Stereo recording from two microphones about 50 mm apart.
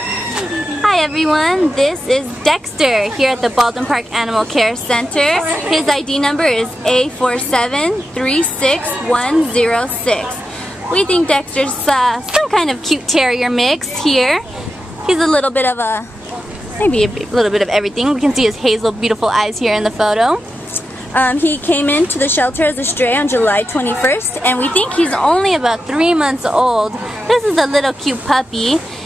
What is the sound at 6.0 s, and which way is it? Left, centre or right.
A woman's voice, centre.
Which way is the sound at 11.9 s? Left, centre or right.
Centre.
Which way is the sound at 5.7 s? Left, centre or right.
Centre.